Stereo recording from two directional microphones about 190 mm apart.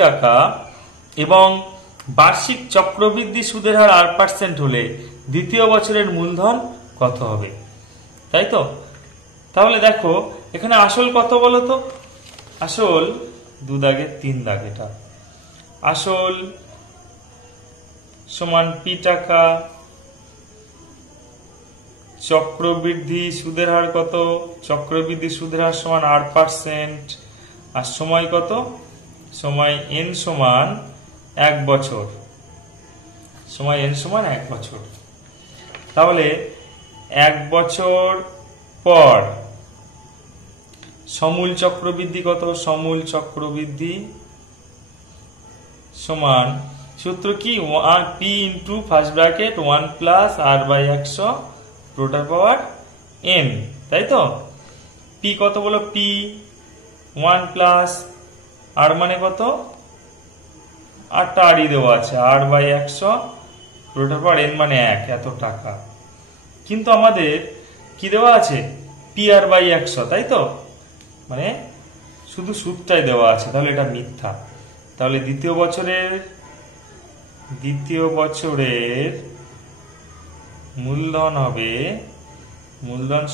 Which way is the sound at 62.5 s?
35° right (ahead or behind).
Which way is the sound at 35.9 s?
35° right (ahead or behind).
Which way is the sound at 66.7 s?
40° right (ahead or behind).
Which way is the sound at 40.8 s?
35° right (ahead or behind).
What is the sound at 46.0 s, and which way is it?
A man's voice, 35° right (ahead or behind).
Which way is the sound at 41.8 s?
35° right (ahead or behind).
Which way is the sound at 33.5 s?
35° right (ahead or behind).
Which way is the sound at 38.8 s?
35° right (ahead or behind).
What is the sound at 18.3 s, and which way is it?
A man's voice, 35° right (ahead or behind).